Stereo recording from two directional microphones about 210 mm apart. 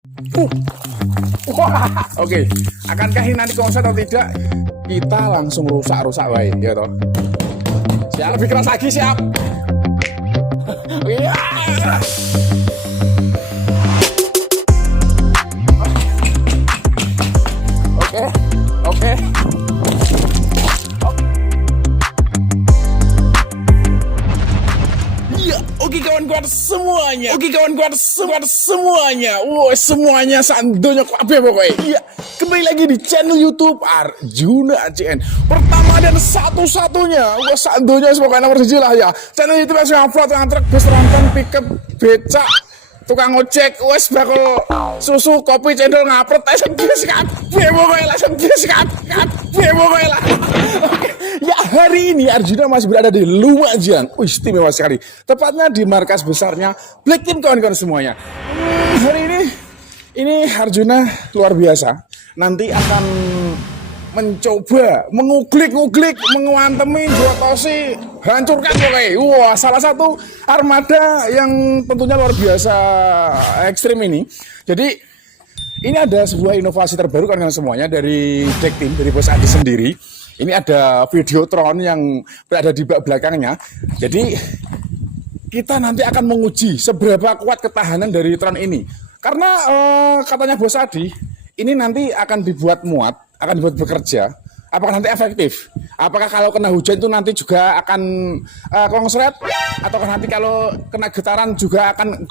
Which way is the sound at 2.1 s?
50° right (ahead or behind).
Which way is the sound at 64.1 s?
50° right (ahead or behind).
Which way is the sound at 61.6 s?
45° right (ahead or behind).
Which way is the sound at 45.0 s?
55° right (ahead or behind).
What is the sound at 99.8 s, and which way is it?
Speech, 45° right (ahead or behind).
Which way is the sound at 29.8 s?
50° right (ahead or behind).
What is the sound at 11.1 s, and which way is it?
Music, 20° right (ahead or behind).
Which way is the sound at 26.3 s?
25° right (ahead or behind).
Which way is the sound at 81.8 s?
45° right (ahead or behind).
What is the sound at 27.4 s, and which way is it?
Speech, 50° right (ahead or behind).